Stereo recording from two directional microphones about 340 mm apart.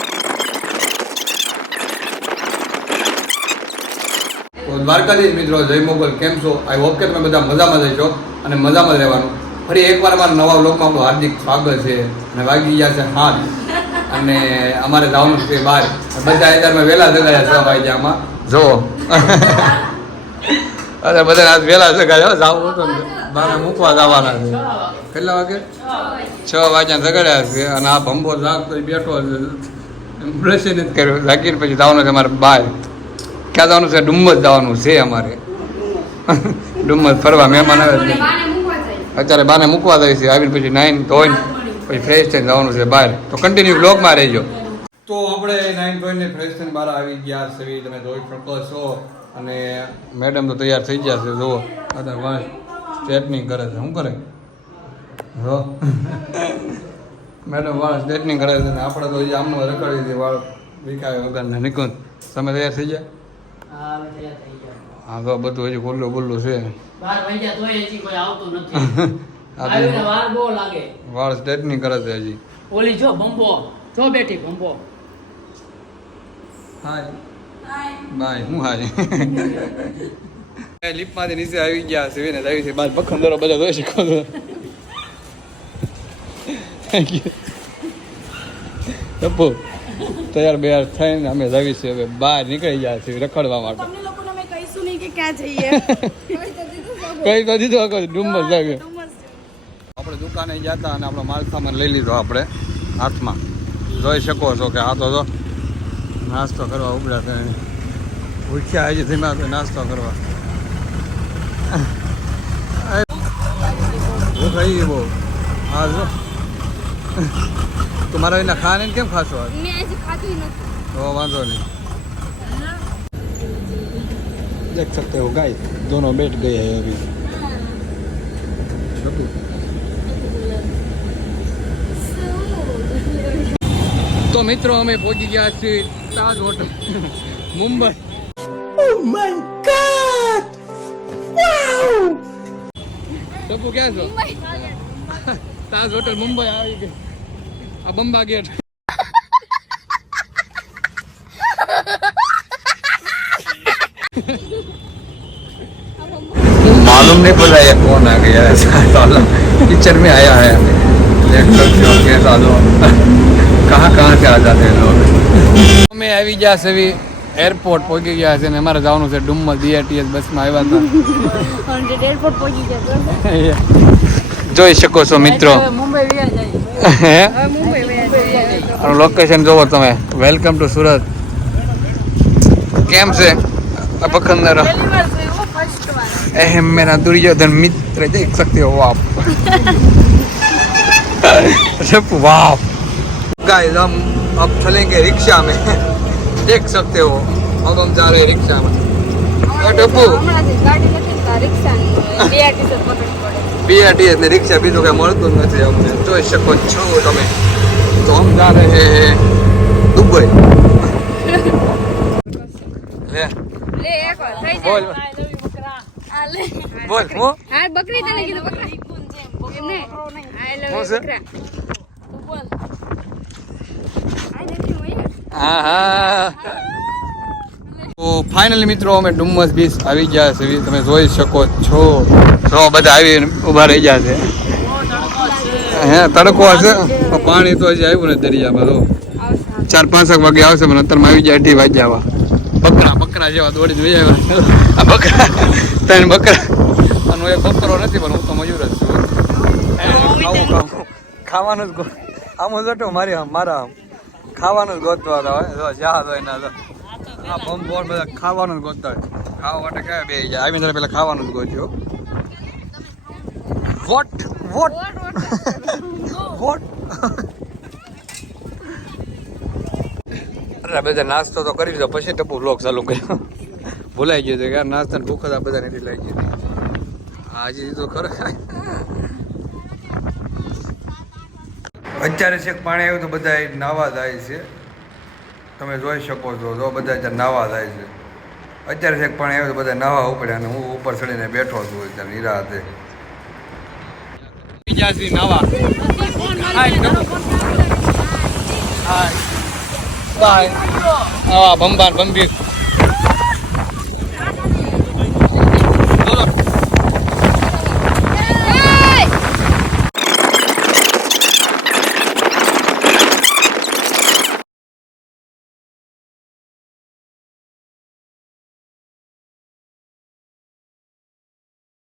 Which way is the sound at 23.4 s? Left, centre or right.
Centre.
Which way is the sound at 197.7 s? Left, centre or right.
Centre.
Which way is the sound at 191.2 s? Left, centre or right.
Centre.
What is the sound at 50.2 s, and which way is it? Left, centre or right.
A man's voice, centre.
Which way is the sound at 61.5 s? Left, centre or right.
Centre.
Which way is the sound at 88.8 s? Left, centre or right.
Centre.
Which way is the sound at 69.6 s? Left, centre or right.
Centre.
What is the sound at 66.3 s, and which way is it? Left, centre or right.
A man's voice, centre.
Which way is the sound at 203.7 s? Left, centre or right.
Centre.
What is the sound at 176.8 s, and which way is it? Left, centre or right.
Speech, centre.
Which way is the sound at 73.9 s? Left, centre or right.
Right.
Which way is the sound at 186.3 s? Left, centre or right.
Centre.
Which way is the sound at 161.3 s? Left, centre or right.
Centre.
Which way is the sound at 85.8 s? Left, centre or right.
Centre.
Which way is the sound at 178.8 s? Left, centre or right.
Centre.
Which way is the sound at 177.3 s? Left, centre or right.
Right.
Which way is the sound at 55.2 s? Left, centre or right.
Centre.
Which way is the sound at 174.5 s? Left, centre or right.
Centre.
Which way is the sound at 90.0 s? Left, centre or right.
Centre.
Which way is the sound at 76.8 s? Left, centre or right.
Centre.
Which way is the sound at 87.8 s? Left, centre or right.
Centre.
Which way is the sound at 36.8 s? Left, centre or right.
Centre.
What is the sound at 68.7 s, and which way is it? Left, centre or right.
A man's voice, centre.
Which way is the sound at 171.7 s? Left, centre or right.
Centre.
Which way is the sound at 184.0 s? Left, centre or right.
Centre.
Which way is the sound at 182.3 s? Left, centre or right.
Centre.